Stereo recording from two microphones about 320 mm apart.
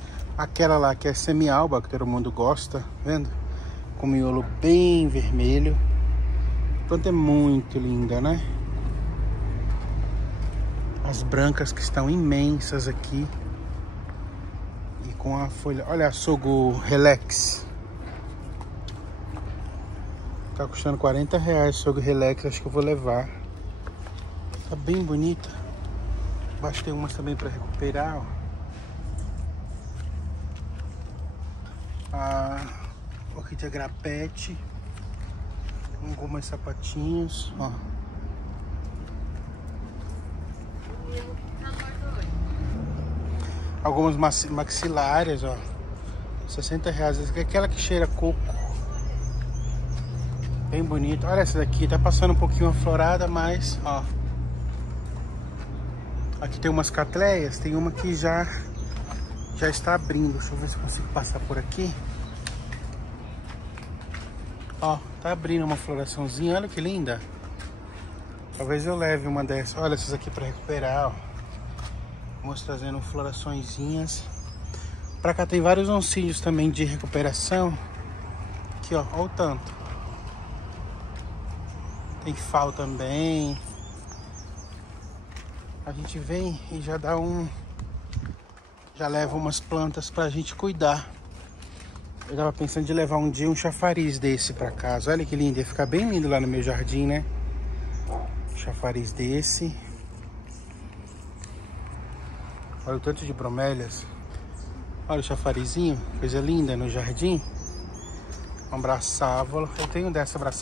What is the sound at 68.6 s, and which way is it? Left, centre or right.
Speech, centre.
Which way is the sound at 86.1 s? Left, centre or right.
Centre.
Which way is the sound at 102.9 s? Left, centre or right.
Centre.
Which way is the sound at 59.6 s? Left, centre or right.
Centre.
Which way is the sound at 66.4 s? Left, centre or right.
Centre.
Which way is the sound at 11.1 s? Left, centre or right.
Centre.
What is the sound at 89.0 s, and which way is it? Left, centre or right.
Speech, centre.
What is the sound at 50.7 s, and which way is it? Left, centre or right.
Speech, centre.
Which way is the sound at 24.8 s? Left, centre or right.
Centre.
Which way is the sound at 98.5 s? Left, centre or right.
Centre.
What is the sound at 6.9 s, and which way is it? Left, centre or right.
Speech, centre.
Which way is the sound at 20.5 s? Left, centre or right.
Centre.